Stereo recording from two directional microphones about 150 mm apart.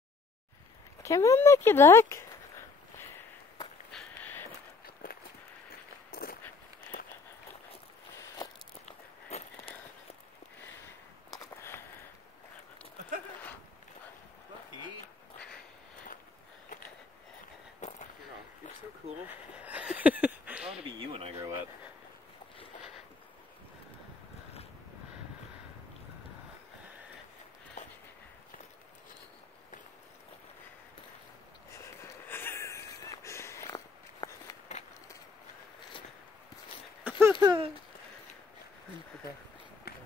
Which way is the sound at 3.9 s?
10° left (ahead or behind).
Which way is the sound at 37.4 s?
30° right (ahead or behind).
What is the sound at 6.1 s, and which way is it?
Walk, 85° left.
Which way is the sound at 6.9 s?
65° left (ahead or behind).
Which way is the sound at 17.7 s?
55° left (ahead or behind).